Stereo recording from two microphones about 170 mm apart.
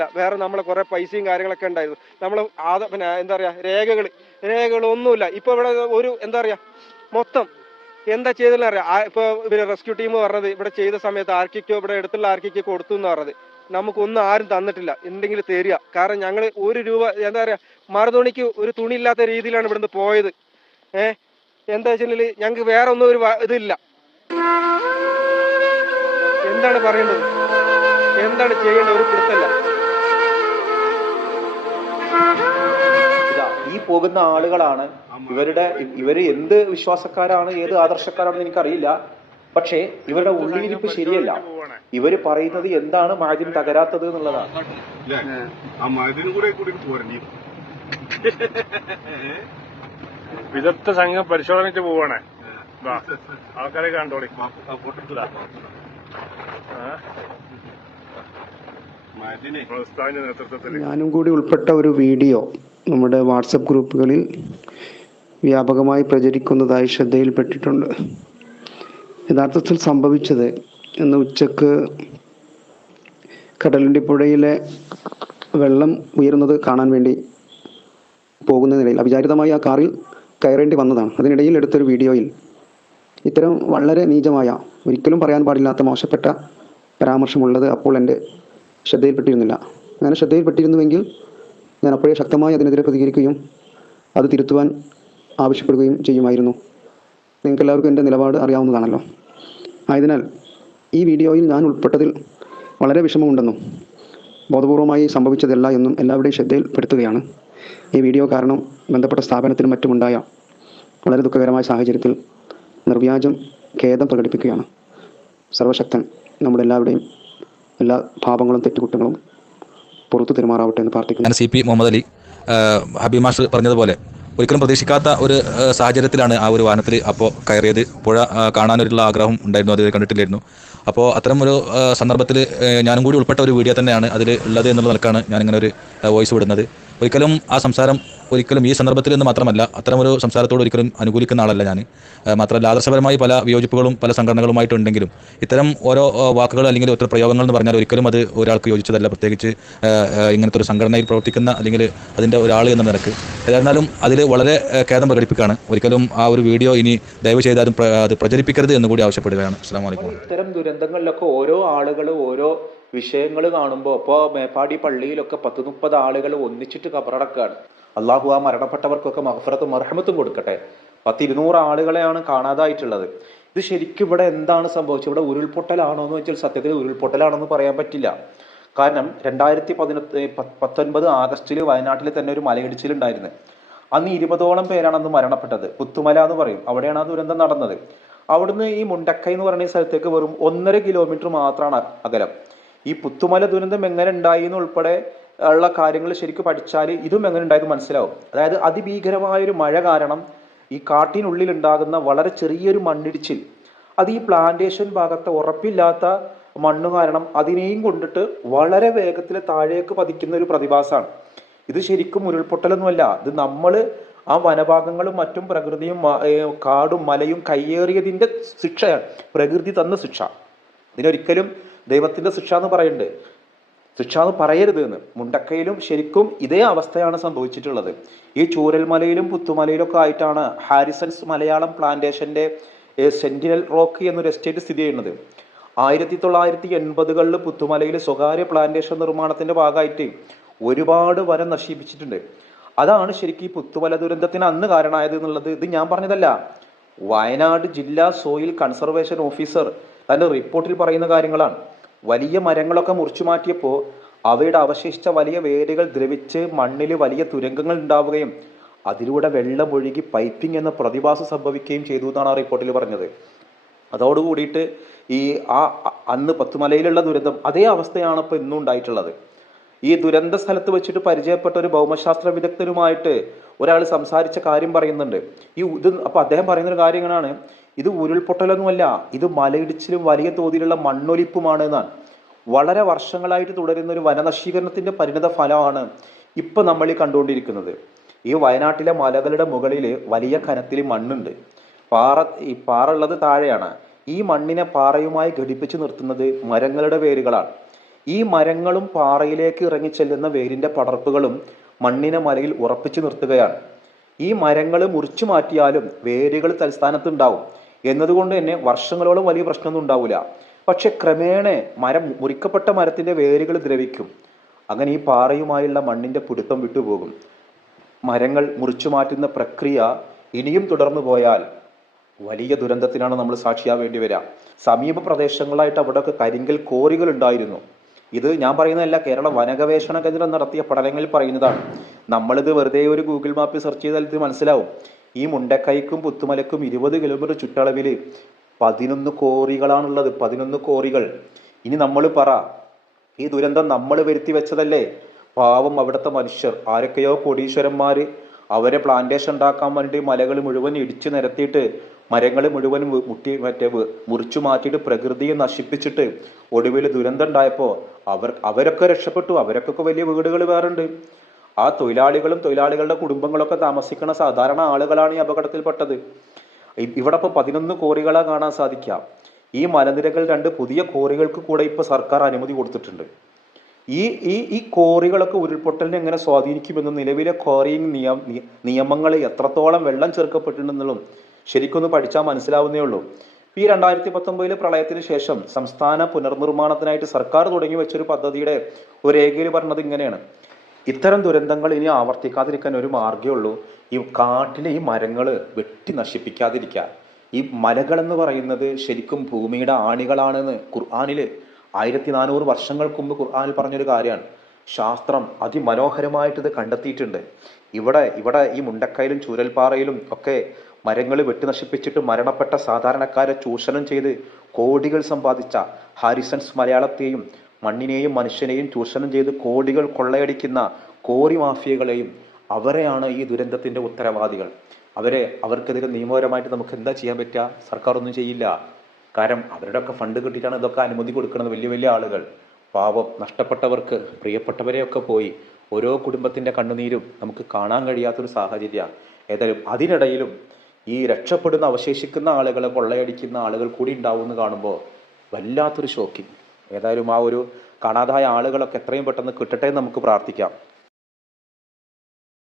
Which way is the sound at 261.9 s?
20° right (ahead or behind).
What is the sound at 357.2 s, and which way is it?
A man's voice, 15° right (ahead or behind).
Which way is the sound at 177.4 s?
10° right (ahead or behind).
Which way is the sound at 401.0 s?
5° right (ahead or behind).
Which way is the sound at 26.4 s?
Centre (ahead or behind).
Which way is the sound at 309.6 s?
15° right (ahead or behind).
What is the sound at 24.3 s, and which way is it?
Wind instrument, 5° right (ahead or behind).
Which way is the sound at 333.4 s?
15° right (ahead or behind).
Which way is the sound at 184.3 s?
15° right (ahead or behind).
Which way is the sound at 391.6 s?
25° right (ahead or behind).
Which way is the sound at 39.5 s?
25° right (ahead or behind).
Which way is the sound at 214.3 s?
15° right (ahead or behind).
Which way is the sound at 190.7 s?
15° right (ahead or behind).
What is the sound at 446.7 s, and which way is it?
Speech, 15° right (ahead or behind).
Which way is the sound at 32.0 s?
10° right (ahead or behind).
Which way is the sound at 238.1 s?
10° right (ahead or behind).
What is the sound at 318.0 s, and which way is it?
A man's voice, 10° right (ahead or behind).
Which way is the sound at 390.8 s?
Centre (ahead or behind).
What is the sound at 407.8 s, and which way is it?
Speech, 5° right (ahead or behind).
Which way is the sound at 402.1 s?
20° right (ahead or behind).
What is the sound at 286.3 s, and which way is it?
A man's voice, 15° right (ahead or behind).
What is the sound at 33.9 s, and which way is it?
A man's voice, 25° right (ahead or behind).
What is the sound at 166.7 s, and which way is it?
A man's voice, 30° right (ahead or behind).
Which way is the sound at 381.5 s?
15° right (ahead or behind).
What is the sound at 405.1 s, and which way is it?
Speech, 15° right (ahead or behind).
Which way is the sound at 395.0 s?
30° right (ahead or behind).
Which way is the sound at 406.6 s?
25° right (ahead or behind).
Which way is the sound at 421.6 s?
30° right (ahead or behind).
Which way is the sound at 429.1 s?
10° right (ahead or behind).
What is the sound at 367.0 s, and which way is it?
A man's voice, 15° right (ahead or behind).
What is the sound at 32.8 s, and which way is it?
Music, 10° right (ahead or behind).